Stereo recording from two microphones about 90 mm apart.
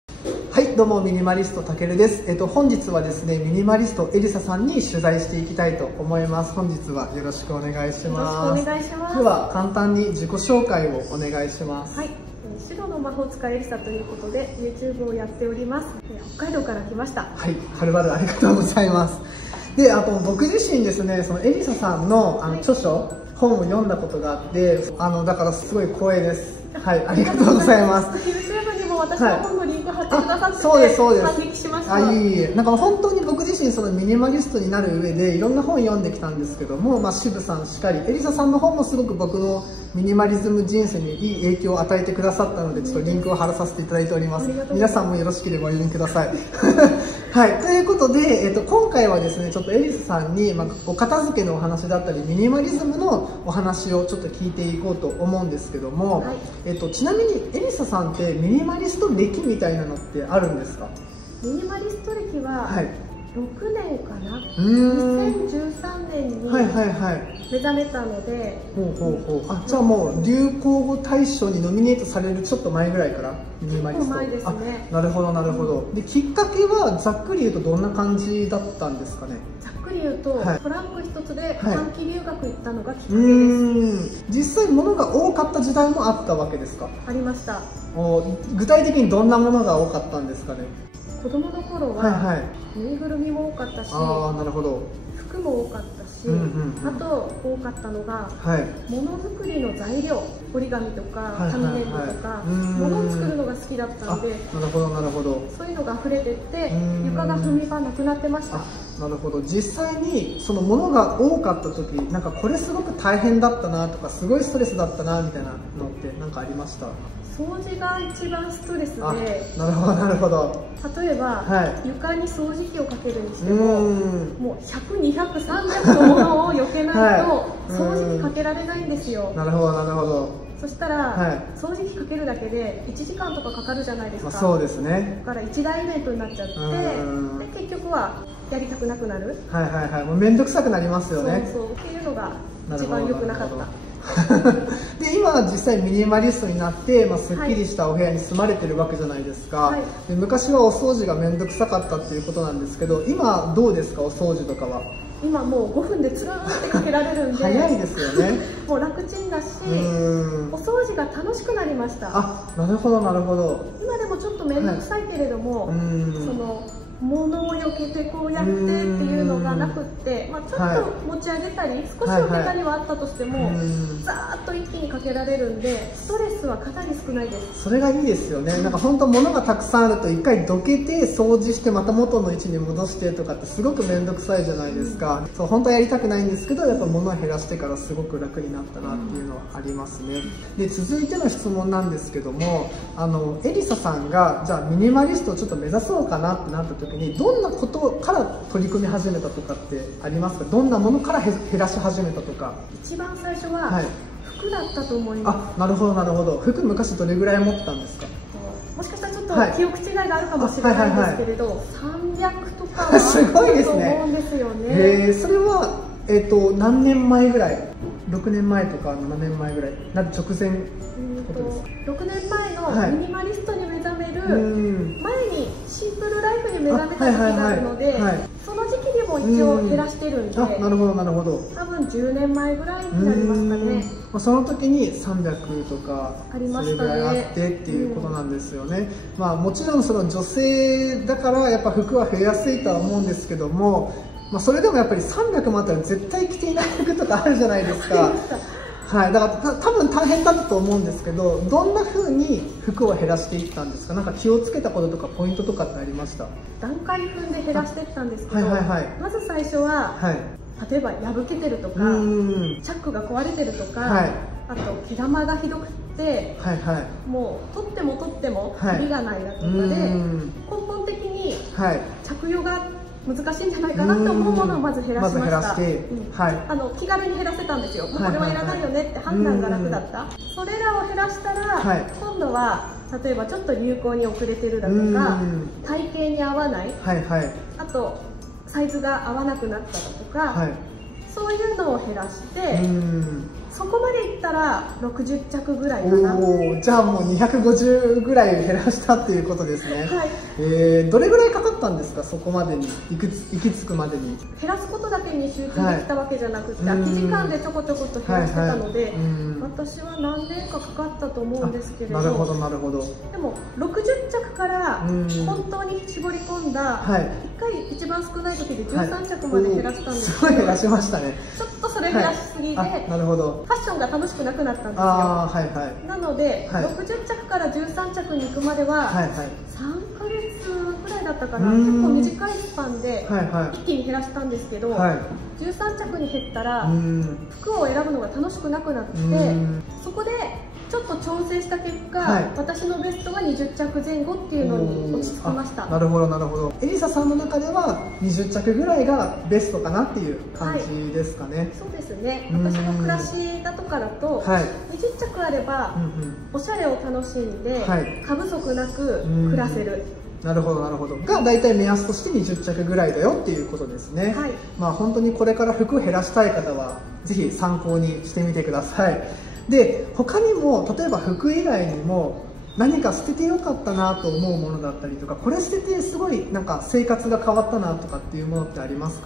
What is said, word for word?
はい、どうもミニマリストたけるです。えっと本日はですね、ミニマリストエリサさんに取材していきたいと思います。本日はよろしくお願いします。よろしくお願いします。では簡単に自己紹介をお願いします。はい、白の魔法使いエリサということで YouTube をやっております。北海道から来ました。はい、はるばるありがとうございます。で、あと僕自身ですね、そのエリサさんのあの著書、本を読んだことがあって、あのだからすごい光栄です。はい、ありがとうございます。YouTube にも私の本のリンク貼ってくださってて、そうですそうです。感激しました。あ、いいえ。なんか本当に僕自身そのミニマリストになる上でいろんな本読んできたんですけども、まあ渋さんしかり、エリサさんの本もすごく僕のミニマリズム人生にいい影響を与えてくださったので、ちょっとリンクを貼らさせていただいております。皆さんもよろしければお読みください。はい、ということで、えっと、今回はですね、ちょっとエリサさんに、まあ、お片付けのお話だったり、ミニマリズムのお話をちょっと聞いていこうと思うんですけども、はい、えっと、ちなみにエリサさんってミニマリスト歴みたいなのってあるんですか？ミニマリスト歴は、はい、ろくねんかな。にせんじゅうさんねんに目覚めたので、ほうほうほう。あ、じゃあもう流行語大賞にノミネートされるちょっと前ぐらいからミニマリスト。前ですね。なるほどなるほど。で、きっかけはざっくり言うとどんな感じだったんですかね？ざっくり言うと、はい、トランプ一つで短期留学行ったのがきっかけです。はい、うん。実際物が多かった時代もあったわけですか？ありました。お、具体的にどんなものが多かったんですかね？子供の頃はぬいぐるみも多かったし、あ、なるほど、服も多かったし、あと多かったのがものづくりの材料、折り紙とか紙粘土とかものを作るのが好きだったんで、なるほどなるほど、そういうのが溢れてって床が踏み場なくなってました。なるほど。実際にそのものが多かった時、なんかこれすごく大変だったなとか、すごいストレスだったなみたいなのって何かありました？掃除が一番ストレスで、なるほどなるほど。例えば、はい、床に掃除機をかけるにしても、もうひゃく、にひゃく、さんびゃくのものを避けないと掃除機かけられないんですよ。なるほどなるほど。そしたら、はい、掃除機かけるだけでいちじかんとかかかるじゃないですか。まあ、そうですね。だから一大イベントになっちゃって、で結局はやりたくなくなる。はいはいはい。もう面倒くさくなりますよね。そうそうっていうのが一番良くなかった。で、今は実際ミニマリストになって、まあ、すっきりしたお部屋に住まれてるわけじゃないですか。はい、で、昔はお掃除が面倒くさかったっていうことなんですけど、今どうですか、お掃除とかは？今もうごふんでつるんってかけられるんで早いですよね。もう楽ちんだし、お掃除が楽しくなりました。あ、なるほどなるほど。今でもちょっと面倒くさいけれども、はい、その物を避けてこうやってっていうのがなくって、まあ、ちょっと持ち上げたり、はい、少し避けたりはあったとしても、はいはい、ざーっと一気にかけられるんでストレスはかなり少ないです。それがいいですよね。なんか本当物がたくさんあると一回どけて掃除してまた元の位置に戻してとかってすごく面倒くさいじゃないですか。うん、そう、本当はやりたくないんですけど、やっぱ物を減らしてからすごく楽になったなっていうのはありますね。で、続いての質問なんですけども、あのエリサさんがじゃあミニマリストをちょっと目指そうかなってなった時にどんなことから取り組み始めたとかってありますか？どんなものから減らし始めたとか。一番最初は、はい、服だったと思います。あ、なるほどなるほど。服昔どれぐらい持ってたんですか？ もしかしたらちょっと記憶違いがあるかもしれないんですけれど、さんびゃくとかはすごいですね。と思うんですよね。へえ、それはえっと何年前ぐらい？ろくねんまえとかななねんまえぐらい、なる直前ことですか？ろくねんまえのミニマリストに目覚める前にシンプルライフに目覚めた時期があるので、その時期にも一応減らしてるんで、あ、なるほどなるほど。多分じゅうねんまえぐらいになりますかね。まあその時にさんびゃくとかそれぐらいあってっていうことなんですよね。まあもちろんその女性だからやっぱ服は増えやすいとは思うんですけども、まあそれでもやっぱりさんびゃくもあったら絶対着ていない服とかあるじゃないですか。はい、だから多分大変だったと思うんですけど、どんな風に服を減らしていったんですか？なんか気をつけたこととかポイントとかってありました？段階踏んで減らしていったんですけど、まず最初は、はい、例えば破けてるとか、チャックが壊れてるとか、はい、あと毛玉がひどくて、はいはい、もう取っても取ってもキリがないだとかで、根本的に着用が難しいんじゃないかなと思うものをまず減らしました。あの気軽に減らせたんですよ。もうこれはいらないよねって判断が楽だった。それらを減らしたら、はい、今度は例えばちょっと流行に遅れてるだとか、体型に合わない、はいはい、あとサイズが合わなくなっただとか、はい、そういうのを減らして、そこまでいったらろくじゅっちゃくぐらいかな。お、じゃあもうにひゃくごじゅうぐらい減らしたっていうことですね。はい。えー、どれぐらいかかったんですか、そこまでに行く行き着くまでに。減らすことだけに集中できたわけじゃなくて、はい、空き時間でちょこちょこと減らしてたので、はいはい、私は何年かかかったと思うんですけれど。なるほどなるほど。でもろくじゅっちゃくから本当に絞り込んだ、はい、いっかい一番少ない時でじゅうさんちゃくまで減らしたんですけど、はい、すごい減らしましたね。ちょっとそれ減らしすぎで、はい、なるほど。ファッションが楽しくなくなったんですよ。はいはい、なので、はい、ろくじゅっちゃくからじゅうさんちゃくに行くまでは、はいはい、さんかげつぐらいだったかな。結構短いスパンで一気に減らしたんですけど、はいはい、じゅうさんちゃくに減ったら服を選ぶのが楽しくなくなって、そこでちょっと調整した結果、はい、私のベストはにじゅっちゃくぜん後っていうのに落ち着きました。なるほどなるほど。エリサさんの中ではにじゅっちゃくぐらいがベストかなっていう感じですかね。はい、そうですね。私の暮らしだとかだと、はい、にじゅっちゃくあれば、うんうん、おしゃれを楽しんで、はい、過不足なく暮らせる。なるほどなるほど。が大体目安としてにじゅっちゃくぐらいだよっていうことですね。はい、まあ本当にこれから服を減らしたい方はぜひ参考にしてみてください。で、他にも例えば服以外にも何か捨ててよかったなと思うものだったりとか、これ捨ててすごいなんか生活が変わったなとかっていうものってありますか？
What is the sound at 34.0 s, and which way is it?
Speech, 35° left (ahead or behind).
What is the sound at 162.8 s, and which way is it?
Speech, 15° right (ahead or behind).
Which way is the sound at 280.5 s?
50° right (ahead or behind).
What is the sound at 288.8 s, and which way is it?
A woman's voice, 45° right (ahead or behind).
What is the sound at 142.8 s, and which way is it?
A man's voice, 20° right (ahead or behind).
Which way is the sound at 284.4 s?
40° right (ahead or behind).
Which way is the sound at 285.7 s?
35° right (ahead or behind).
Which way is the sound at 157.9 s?
50° right (ahead or behind).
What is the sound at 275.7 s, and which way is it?
A woman's voice, 25° left (ahead or behind).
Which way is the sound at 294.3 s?
45° right (ahead or behind).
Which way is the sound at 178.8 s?
15° right (ahead or behind).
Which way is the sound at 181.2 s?
15° right (ahead or behind).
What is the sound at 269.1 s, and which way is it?
A woman's voice, 50° right (ahead or behind).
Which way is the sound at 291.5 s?
40° right (ahead or behind).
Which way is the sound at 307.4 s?
20° right (ahead or behind).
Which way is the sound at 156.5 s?
20° left (ahead or behind).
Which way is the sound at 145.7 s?
35° left (ahead or behind).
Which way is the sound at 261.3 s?
50° right (ahead or behind).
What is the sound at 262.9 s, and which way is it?
A woman's voice, 20° right (ahead or behind).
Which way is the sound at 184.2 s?
20° left (ahead or behind).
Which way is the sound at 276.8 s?
45° right (ahead or behind).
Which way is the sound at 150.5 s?
15° right (ahead or behind).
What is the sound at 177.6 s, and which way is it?
Speech, 20° left (ahead or behind).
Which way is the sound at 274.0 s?
55° right (ahead or behind).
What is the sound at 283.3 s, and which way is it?
Speech, 40° right (ahead or behind).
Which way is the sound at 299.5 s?
50° right (ahead or behind).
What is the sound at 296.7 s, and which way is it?
A man's voice, 20° left (ahead or behind).